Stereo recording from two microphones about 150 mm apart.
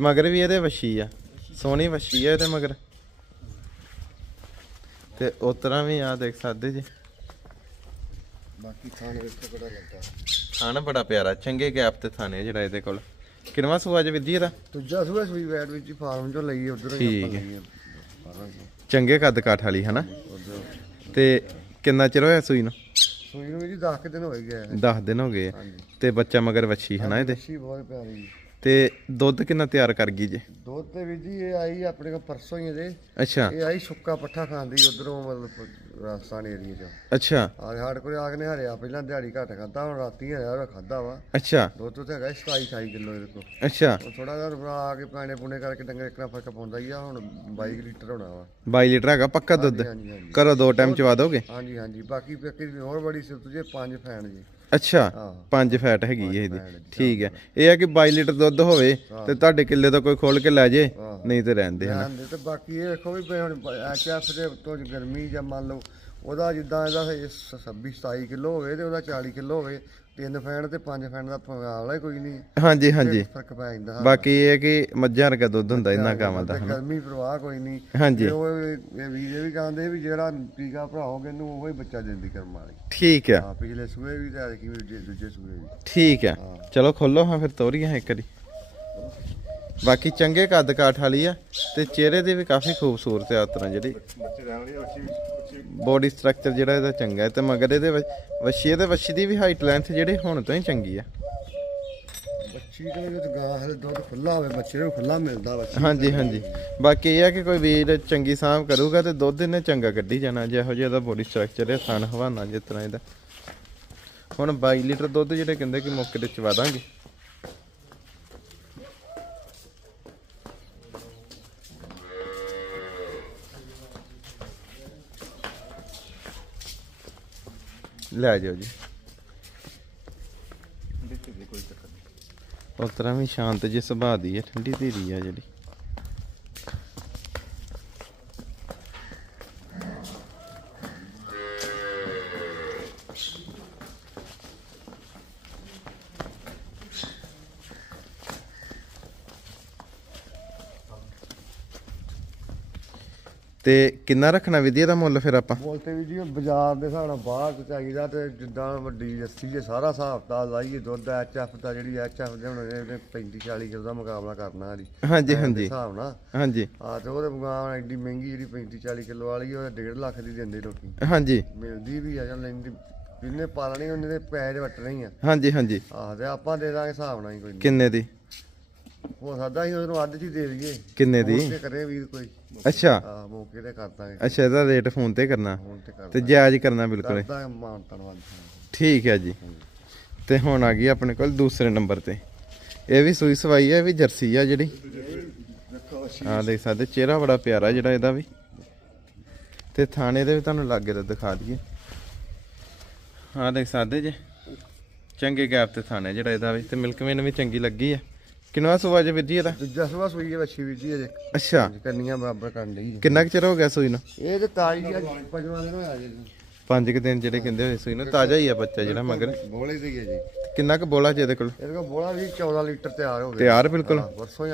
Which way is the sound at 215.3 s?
5° right (ahead or behind).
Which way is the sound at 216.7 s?
15° right (ahead or behind).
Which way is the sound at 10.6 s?
5° right (ahead or behind).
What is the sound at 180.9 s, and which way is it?
Speech, 20° right (ahead or behind).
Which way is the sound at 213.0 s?
25° right (ahead or behind).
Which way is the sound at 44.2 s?
5° right (ahead or behind).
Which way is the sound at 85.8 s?
15° right (ahead or behind).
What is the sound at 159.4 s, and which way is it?
A man's voice, 30° right (ahead or behind).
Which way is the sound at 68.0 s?
10° right (ahead or behind).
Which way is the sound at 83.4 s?
5° right (ahead or behind).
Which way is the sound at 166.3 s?
20° right (ahead or behind).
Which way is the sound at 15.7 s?
Centre (ahead or behind).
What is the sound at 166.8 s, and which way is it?
A man's voice, 5° right (ahead or behind).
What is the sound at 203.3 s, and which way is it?
Speech, 10° right (ahead or behind).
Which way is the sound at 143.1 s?
5° right (ahead or behind).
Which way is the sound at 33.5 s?
Centre (ahead or behind).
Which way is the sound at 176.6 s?
20° right (ahead or behind).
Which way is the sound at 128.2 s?
15° right (ahead or behind).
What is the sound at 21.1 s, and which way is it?
A man's voice, 10° right (ahead or behind).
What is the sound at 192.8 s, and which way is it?
Speech, 20° right (ahead or behind).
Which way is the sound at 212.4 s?
25° left (ahead or behind).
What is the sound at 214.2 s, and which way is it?
Speech, 30° left (ahead or behind).